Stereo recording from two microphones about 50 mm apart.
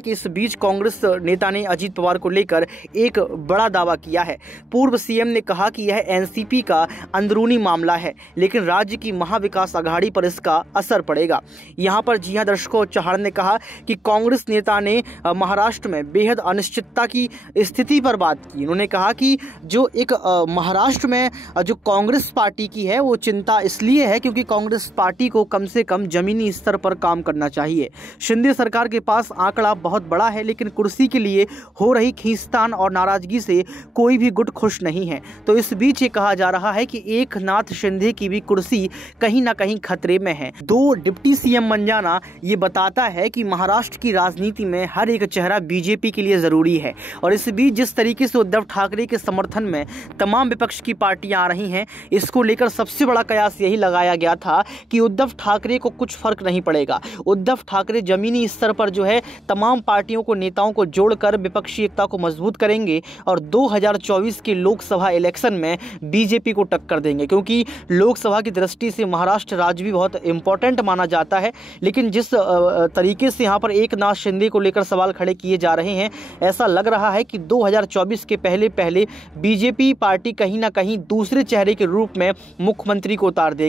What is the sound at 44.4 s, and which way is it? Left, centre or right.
Speech, right.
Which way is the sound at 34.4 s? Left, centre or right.
Right.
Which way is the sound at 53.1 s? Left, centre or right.
Right.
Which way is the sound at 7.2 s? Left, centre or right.
Centre.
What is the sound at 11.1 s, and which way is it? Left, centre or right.
Speech, right.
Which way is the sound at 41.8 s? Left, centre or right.
Right.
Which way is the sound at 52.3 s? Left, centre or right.
Right.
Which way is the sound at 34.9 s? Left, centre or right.
Right.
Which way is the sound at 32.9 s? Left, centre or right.
Right.